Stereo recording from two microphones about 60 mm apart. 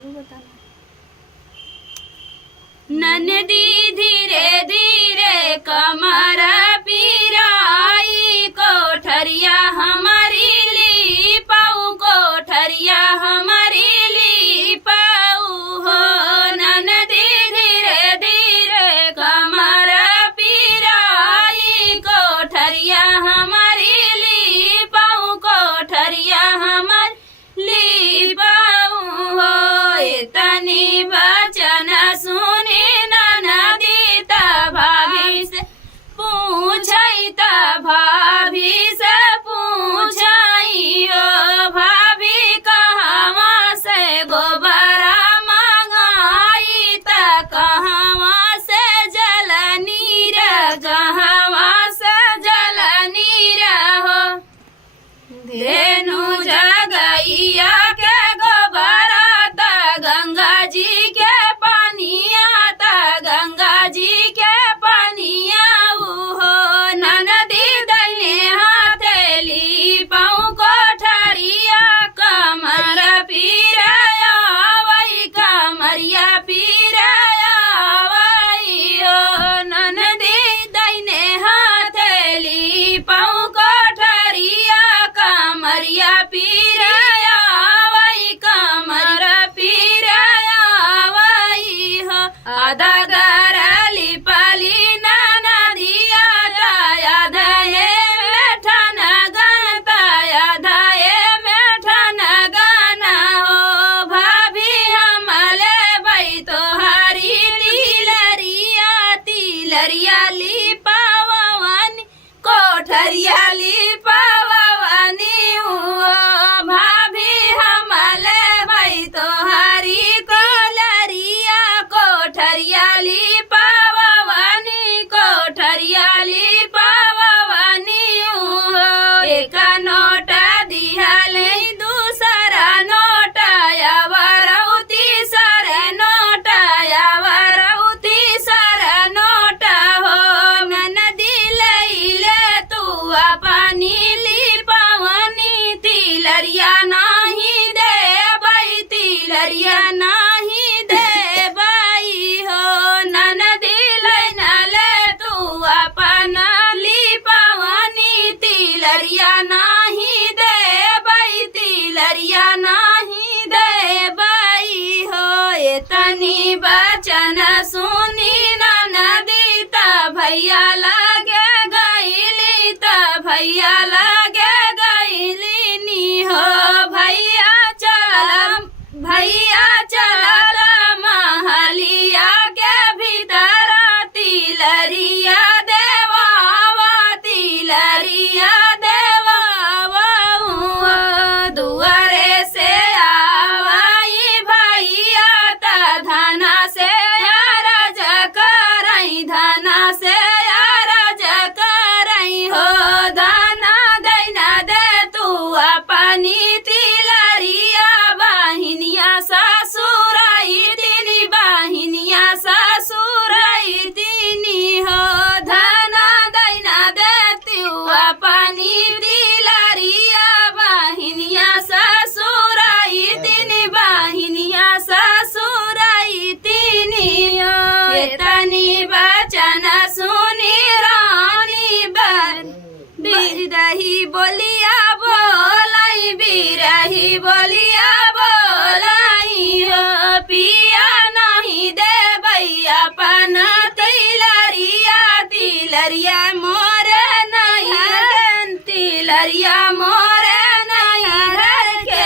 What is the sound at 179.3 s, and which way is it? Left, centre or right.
Child singing, right.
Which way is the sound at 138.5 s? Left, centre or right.
Left.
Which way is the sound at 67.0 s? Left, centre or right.
Left.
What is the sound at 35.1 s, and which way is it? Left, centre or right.
Child singing, left.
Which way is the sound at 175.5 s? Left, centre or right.
Right.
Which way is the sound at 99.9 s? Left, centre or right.
Left.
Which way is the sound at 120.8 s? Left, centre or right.
Right.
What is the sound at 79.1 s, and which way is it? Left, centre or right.
Music, left.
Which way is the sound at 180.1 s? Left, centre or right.
Left.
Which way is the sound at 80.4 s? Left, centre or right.
Right.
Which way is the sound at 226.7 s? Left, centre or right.
Left.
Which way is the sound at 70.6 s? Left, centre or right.
Left.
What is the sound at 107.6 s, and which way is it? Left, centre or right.
Female singing, right.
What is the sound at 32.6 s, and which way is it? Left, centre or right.
Music, left.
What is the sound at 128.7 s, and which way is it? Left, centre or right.
Music, left.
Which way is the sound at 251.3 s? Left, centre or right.
Left.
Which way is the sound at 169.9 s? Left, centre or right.
Left.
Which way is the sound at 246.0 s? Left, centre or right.
Right.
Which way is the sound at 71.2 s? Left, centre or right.
Left.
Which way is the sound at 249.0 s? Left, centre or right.
Left.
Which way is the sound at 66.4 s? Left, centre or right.
Right.